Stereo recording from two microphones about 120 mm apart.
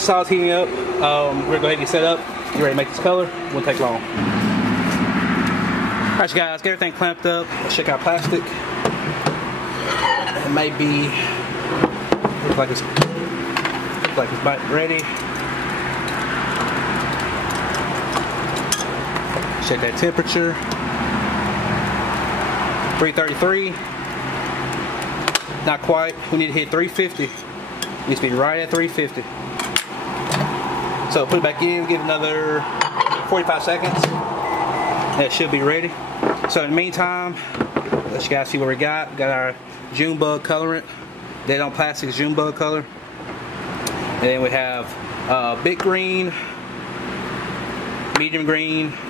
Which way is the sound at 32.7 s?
5° left (ahead or behind).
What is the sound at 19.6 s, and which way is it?
Speech, 35° left (ahead or behind).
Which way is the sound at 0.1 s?
15° right (ahead or behind).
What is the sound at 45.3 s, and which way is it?
Speech, 30° left (ahead or behind).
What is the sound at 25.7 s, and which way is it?
Speech, 35° left (ahead or behind).